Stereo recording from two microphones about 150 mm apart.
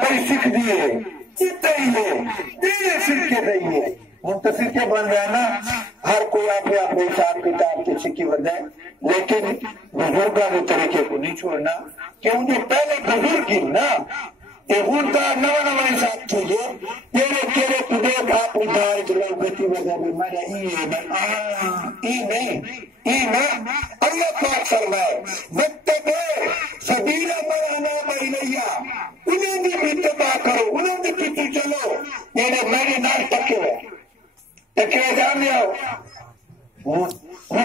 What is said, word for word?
सिख दिए जीते ही है तेरे फिरके दइए हम तो फिरके बन रहे हैं ना हर कोई अपने अपने हिसाब किताब के सिक्की बन जाए लेकिन बुजुर्गों के तरीके को नहीं छोड़ना क्यों जो पहले बुजुर्ग की ना ये उनका नवा नवा हिसाब कीजिए तेरे तेरे तुझे आप उधार चलाओ गति वजह भी मेरा ये नहीं ये नहीं ये ना अल्लाह पाक फरमाए वत्तबे सबीला मना बैलिया उन्हें भी इत्तबा करो उन्हें भी पीछे चलो ये मेरे नाम टके हुए टके जाने आओ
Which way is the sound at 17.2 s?
55° right (ahead or behind).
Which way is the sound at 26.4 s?
80° right.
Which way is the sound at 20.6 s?
60° right (ahead or behind).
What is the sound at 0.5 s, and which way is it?
A man's voice, 10° right (ahead or behind).